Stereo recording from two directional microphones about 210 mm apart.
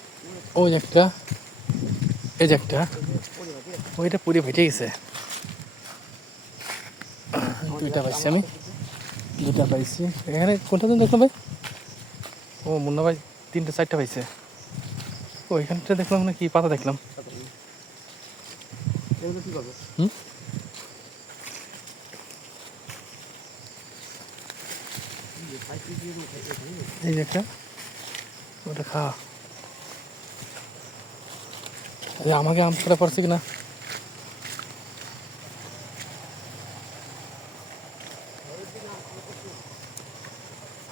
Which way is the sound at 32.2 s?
25° left (ahead or behind).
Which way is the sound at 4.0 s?
5° left (ahead or behind).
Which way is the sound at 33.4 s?
50° right (ahead or behind).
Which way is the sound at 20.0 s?
25° left (ahead or behind).